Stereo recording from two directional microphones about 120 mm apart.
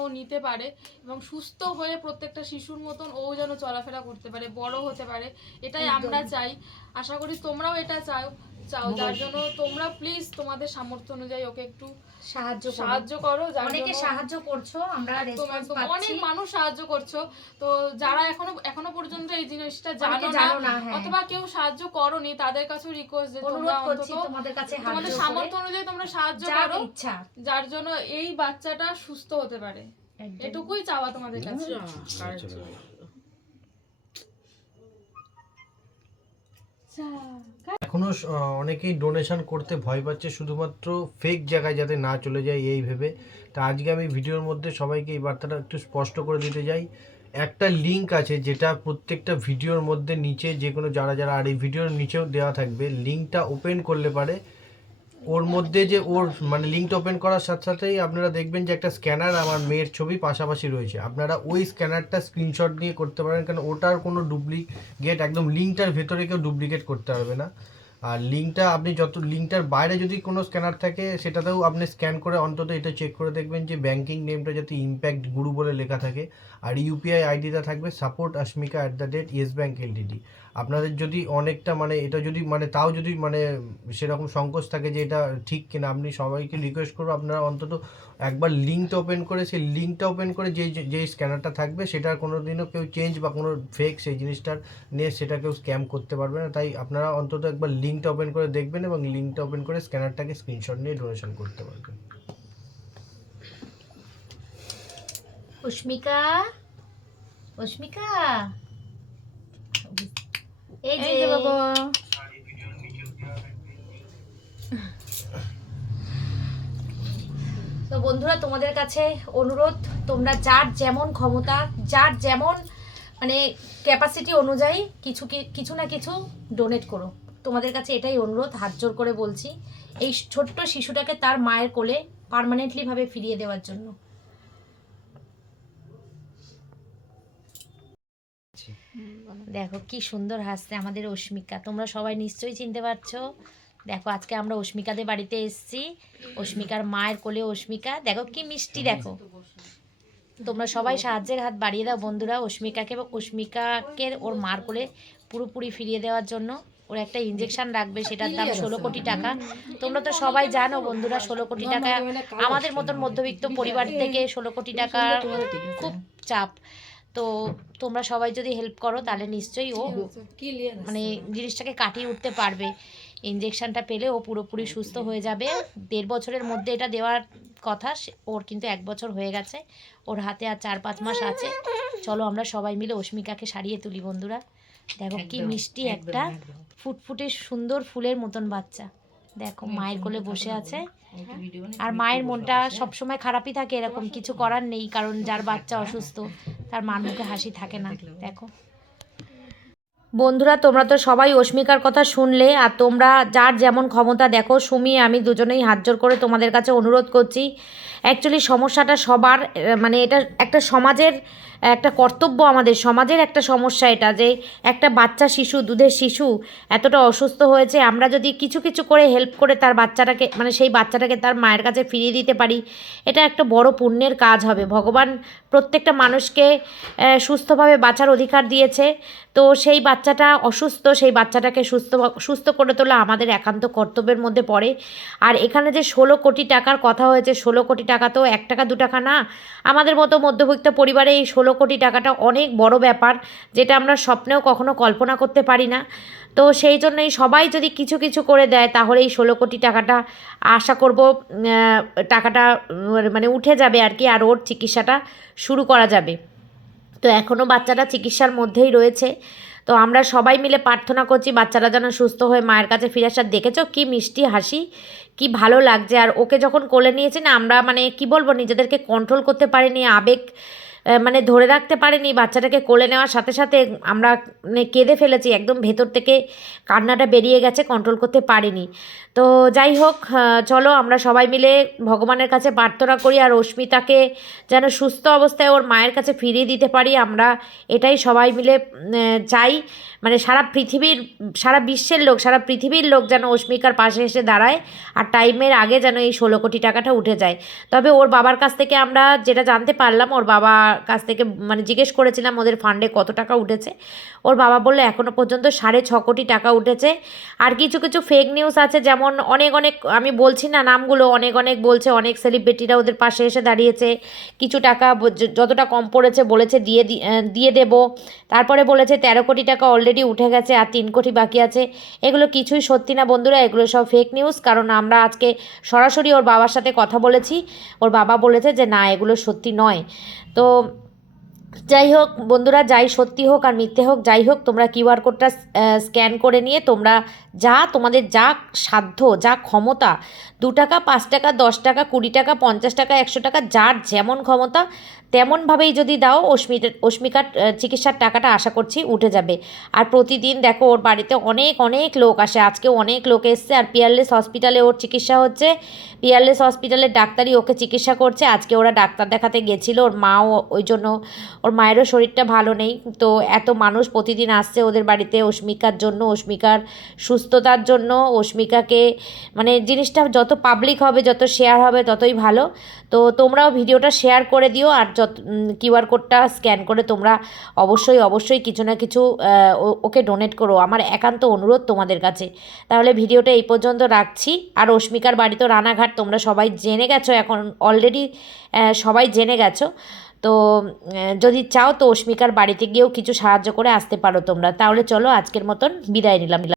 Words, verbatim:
নিতে পারে এবং সুস্থ হয়ে প্রত্যেকটা শিশুর মতন ও যেন চলাফেরা করতে পারে, বড় হতে পারে, এটাই আমরা চাই। আশা করি তোমরাও এটা চাও চাও যার জন্য তোমরা প্লিজ তোমাদের সামর্থ্য অনুযায়ী ওকে একটু সাহায্য সাহায্য করো। অনেকে সাহায্য করছো, আমরা রেসপন্স পাচ্ছি, অনেক মানুষ সাহায্য করছো। তো যারা এখনো এখনো পর্যন্ত এই জিনিসটা জানো না অথবা কেউ সাহায্য করোনি তাদের কাছে রিকোয়েস্ট যে তোমরা অন্তত তোমাদের কাছে তোমাদের সামর্থ্য অনুযায়ী তোমরা সাহায্য করো, যার জন্য এই বাচ্চাটা সুস্থ হতে পারে। এটুকুই চাওয়া তোমাদের কাছে। এখনো অনেকেই ডোনেশন করতে ভয় পাচ্ছে শুধুমাত্র ফেক জায়গায় যাতে না চলে যায় এই ভেবে। তা আজকে আমি ভিডিওর মধ্যে সবাইকে এই বার্তাটা একটু স্পষ্ট করে দিতে যাই। একটা লিঙ্ক আছে যেটা প্রত্যেকটা ভিডিওর মধ্যে নিচে যে কোনো যারা যারা আর এই ভিডিওর নিচেও দেওয়া থাকবে, লিঙ্কটা ওপেন করলে পারে ওর মধ্যে যে ওর মানে লিঙ্কটা ওপেন করার সাথে সাথেই আপনারা দেখবেন যে একটা স্ক্যানার আমার মেয়ের ছবি পাশাপাশি রয়েছে। আপনারা ওই স্ক্যানারটা স্ক্রিনশট নিয়ে করতে পারেন, কারণ ওটার কোনো ডুপ্লিকেট একদম লিঙ্কটার ভেতরে কেউ ডুপ্লিকেট করতে পারবে না। আর লিঙ্কটা আপনি যত লিঙ্কটার বাইরে যদি কোনো স্ক্যানার থাকে সেটাতেও আপনি স্ক্যান করে অন্তত এটা চেক করে দেখবেন যে ব্যাঙ্কিং নেমটা যাতে ইম্প্যাক্ট গুরু বলে লেখা থাকে, আর ইউপিআই আইডিটা থাকবে support আশমিকা at the rate yes bank Ltd. আপনাদের যদি অনেকটা মানে এটা যদি মানে তাও যদি মানে সেরকম সংকোচ থাকে যে এটা ঠিক কিনা, আপনি সবাইকে রিকোয়েস্ট করবো আপনারা অন্তত একবার লিঙ্কটা ওপেন করে সেই লিঙ্কটা ওপেন করে যে যে স্ক্যানারটা থাকবে সেটার কোনো দিনও কেউ চেঞ্জ বা কোনো ফেক সেই জিনিসটার নিয়ে সেটা কেউ স্ক্যাম করতে পারবে না। তাই আপনারা অন্তত একবার লিঙ্কটা ওপেন করে দেখবেন এবং লিঙ্কটা ওপেন করে স্ক্যানারটাকে স্ক্রিনশট নিয়ে ডোনেশন করতে পারবেন। অস্মিকা অস্মিকা এই যে বাবা তো বন্ধুরা তোমাদের কাছে অনুরোধ, তোমরা যার যেমন ক্ষমতা যার যেমন মানে ক্যাপাসিটি অনুযায়ী কিছু কিছু না কিছু ডোনেট করো। তোমাদের কাছে এটাই অনুরোধ, হাত জোর করে বলছি, এই ছোট্ট শিশুটাকে তার মায়ের কোলে পার্মানেন্টলি ভাবে ফিরিয়ে দেওয়ার জন্য। দেখো কি সুন্দর হাসছে আমাদের অস্মিকা, তোমরা সবাই নিশ্চয়ই চিনতে পারছো। দেখো আজকে আমরা অস্মিকাদের বাড়িতে এসেছি, অস্মিকার মায়ের কোলে অস্মিকা, দেখো কি মিষ্টি। দেখো তোমরা সবাই সাহায্যের হাত বাড়িয়ে দাও বন্ধুরা অস্মিকাকে, অস্মিকাকে ওর মার কোলে পুরোপুরি ফিরিয়ে দেওয়ার জন্য। ওর একটা ইঞ্জেকশন লাগবে, সেটার দাম ষোলো কোটি টাকা। তোমরা তো সবাই জানো বন্ধুরা ষোলো কোটি টাকা আমাদের মতন মধ্যবিত্ত পরিবার থেকে ষোলো কোটি টাকা খুব চাপ। তো তোমরা সবাই যদি হেল্প করো তাহলে নিশ্চয়ই ও মানে জিনিসটাকে কাটিয়ে উঠতে পারবে। ইঞ্জেকশনটা পেলে ও পুরোপুরি সুস্থ হয়ে যাবে। দেড় বছরের মধ্যে এটা দেওয়ার কথা, ওর কিন্তু এক বছর হয়ে গেছে, ওর হাতে আর চার পাঁচ মাস আছে। চলো আমরা সবাই মিলে অস্মিকাকে সারিয়ে তুলি বন্ধুরা। দেখো কি মিষ্টি একটা ফুটফুটে সুন্দর ফুলের মতন বাচ্চা, দেখো মায়ের কোলে বসে আছে। আর মায়ের মনটা সবসময় খারাপই থাকে, এরকম কিছু করার নেই, কারণ যার বাচ্চা অসুস্থ তার মার মুখে হাসি থাকে না। দেখো বন্ধুরা তোমরা তো সবাই অস্মিকার কথা শুনলে, আর তোমরা যার যেমন ক্ষমতা দেখো, সুমি আমি দুজনেই হাত জোর করে তোমাদের কাছে অনুরোধ করছি, অ্যাকচুয়ালি সমস্যাটা সবার, মানে এটা একটা সমাজের একটা কর্তব্য, আমাদের সমাজের একটা সমস্যা এটা, যে একটা বাচ্চা শিশু, দুধের শিশু এতটা অসুস্থ হয়েছে, আমরা যদি কিছু কিছু করে হেল্প করে তার বাচ্চাটাকে, মানে সেই বাচ্চাটাকে তার মায়ের কাছে ফিরিয়ে দিতে পারি, এটা একটা বড় পুণ্যের কাজ হবে। ভগবান প্রত্যেকটা মানুষকে সুস্থভাবে বাঁচার অধিকার দিয়েছে, তো সেই বাচ্চাটা অসুস্থ, সেই বাচ্চাটাকে সুস্থ সুস্থ করে তোলা আমাদের একান্ত কর্তব্যের মধ্যে পড়ে। আর এখানে যে ষোলো কোটি টাকার কথা হয়েছে, ষোলো কোটি টাকা তো এক টাকা দু টাকা না, আমাদের মতো মধ্যবিত্ত পরিবারে এই ষোলো কোটি টাকাটা অনেক বড় ব্যাপার, যেটা আমরা স্বপ্নেও কখনো কল্পনা করতে পারি না। তো সেই জন্যই সবাই যদি কিছু কিছু করে দেয়, তাহলে এই ষোলো কোটি টাকাটা আশা করব টাকাটা মানে উঠে যাবে আর কি, আর ওর চিকিৎসাটা শুরু করা যাবে। তো এখনও বাচ্চাটা চিকিৎসার মধ্যেই রয়েছে, তো আমরা সবাই মিলে প্রার্থনা করছি বাচ্চারা যেন সুস্থ হয়ে মায়ের কাছে ফিরে আসার। দেখেছো কি মিষ্টি হাসি, কি ভালো লাগছে। আর ওকে যখন কোলে নিয়েছি না, আমরা মানে কি বলবো, নিজেদেরকে কন্ট্রোল করতে পারিনি, আবেগ মানে ধরে রাখতে পারিনি। বাচ্চাটাকে কোলে নেওয়ার সাথে সাথে আমরা মানে কেঁদে ফেলেছি, একদম ভেতর থেকে কান্নাটা বেরিয়ে গেছে, কন্ট্রোল করতে পারিনি। তো যাই হোক, চলো আমরা সবাই মিলে ভগবানের কাছে প্রার্থনা করি, আর অস্মিতাকে যেন সুস্থ অবস্থায় ওর মায়ের কাছে ফিরিয়ে দিতে পারি, আমরা এটাই সবাই মিলে চাই। মানে সারা পৃথিবীর, সারা বিশ্বের লোক, সারা পৃথিবীর লোক যেন অস্মিকার পাশে এসে দাঁড়ায়, আর টাইমের আগে যেন এই ষোলো কোটি টাকাটা উঠে যায়। তবে ওর বাবার কাছ থেকে আমরা যেটা জানতে পারলাম, ওর বাবা কাছ থেকে মানে জিজ্ঞেস করেছিলাম ওদের ফান্ডে কত টাকা উঠেছে, ওর বাবা বললো এখনও পর্যন্ত সাড়ে ছ কোটি টাকা উঠেছে। আর কিছু কিছু ফেক নিউজ আছে, যেমন অনেক অনেক, আমি বলছি না নামগুলো, অনেক অনেক বলছে, অনেক সেলিব্রিটিরা ওদের পাশে এসে দাঁড়িয়েছে, কিছু টাকা যতটা কম পড়েছে বলেছে দিয়ে দিয়ে দেব, তারপরে বলেছে তেরো কোটি টাকা অলরেডি উঠে গেছে আর তিন কোটি বাকি আছে। এগুলো কিছুই সত্যি না বন্ধুরা, এগুলো সব ফেক নিউজ। কারণ আমরা আজকে সরাসরি ওর বাবার সাথে কথা বলেছি, ওর বাবা বলেছে যে না এগুলো সত্যি নয়। তো যাই হোক বন্ধুরা, যাই সত্যি হোক আর মিথ্যে হোক, যাই হোক, তোমরা কিউআর কোডটা স্ক্যান করে নিয়ে তোমরা যা তোমাদের যা সাধ্য, যা ক্ষমতা, দু টাকা, পাঁচ টাকা, দশ টাকা, কুড়ি টাকা, পঞ্চাশ টাকা, একশো টাকা, যার যেমন ক্ষমতা তেমনভাবেই যদি দাও, অস্মিতা অস্মিকার চিকিৎসার টাকাটা আশা করছি উঠে যাবে। আর প্রতিদিন দেখো ওর বাড়িতে অনেক অনেক লোক আসে, আজকেও অনেক লোক এসছে। আর পিয়ারলেস হসপিটালে ওর চিকিৎসা হচ্ছে, পিয়ারলেস হসপিটালের ডাক্তারই ওকে চিকিৎসা করছে। আজকে ওরা ডাক্তার দেখাতে গেছিলো, ওর মাও ওই জন্য, ওর মায়েরও শরীরটা ভালো নেই। তো এত মানুষ প্রতিদিন আসছে ওদের বাড়িতে অস্মিকার জন্য, অস্মিকার সুস্থতার জন্য, অস্মিকাকে মানে জিনিসটা যত পাবলিক হবে, যত শেয়ার হবে ততই ভালো। তো তোমরাও ভিডিওটা শেয়ার করে দিও, আর যত কিউআর কোডটা স্ক্যান করে তোমরা অবশ্যই অবশ্যই কিছু না কিছু ওকে ডোনেট করো, আমার একান্ত অনুরোধ তোমাদের কাছে। তাহলে ভিডিওটা এই পর্যন্ত রাখছি। আর অস্মিকার বাড়ি তো রানাঘাট, তোমরা সবাই জেনে গেছো, এখন অলরেডি সবাই জেনে গেছো। তো যদি চাও তো অস্মিকার বাড়িতে গিয়েও কিছু সাহায্য করে আসতে পারো তোমরা। তাহলে চলো আজকের মতন বিদায় নিলাম।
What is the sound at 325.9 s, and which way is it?
Speech, 5° right (ahead or behind).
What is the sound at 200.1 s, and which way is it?
Speech, 10° right (ahead or behind).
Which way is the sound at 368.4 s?
40° left (ahead or behind).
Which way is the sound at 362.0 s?
45° left (ahead or behind).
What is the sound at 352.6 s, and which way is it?
A woman's voice, 45° left (ahead or behind).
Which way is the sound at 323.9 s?
40° left (ahead or behind).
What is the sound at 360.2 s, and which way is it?
Speech, 5° right (ahead or behind).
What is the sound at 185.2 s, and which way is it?
Speech, 10° left (ahead or behind).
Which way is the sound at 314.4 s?
5° right (ahead or behind).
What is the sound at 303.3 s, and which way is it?
Speech, 20° right (ahead or behind).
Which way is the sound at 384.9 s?
40° left (ahead or behind).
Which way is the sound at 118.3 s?
25° left (ahead or behind).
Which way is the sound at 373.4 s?
45° left (ahead or behind).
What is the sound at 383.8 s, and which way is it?
A woman's voice, 40° left (ahead or behind).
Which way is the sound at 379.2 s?
40° left (ahead or behind).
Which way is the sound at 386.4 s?
40° left (ahead or behind).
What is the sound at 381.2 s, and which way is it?
A woman's voice, 5° right (ahead or behind).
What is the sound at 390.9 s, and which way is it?
A woman's voice, 40° left (ahead or behind).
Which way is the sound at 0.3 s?
40° left (ahead or behind).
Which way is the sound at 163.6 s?
Centre (ahead or behind).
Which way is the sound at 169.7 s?
35° right (ahead or behind).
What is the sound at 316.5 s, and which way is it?
Speech, 50° left (ahead or behind).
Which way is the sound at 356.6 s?
45° left (ahead or behind).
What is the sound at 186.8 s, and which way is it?
A woman's voice, 10° left (ahead or behind).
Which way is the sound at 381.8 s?
40° left (ahead or behind).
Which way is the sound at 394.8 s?
15° right (ahead or behind).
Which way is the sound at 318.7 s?
45° left (ahead or behind).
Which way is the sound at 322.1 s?
5° right (ahead or behind).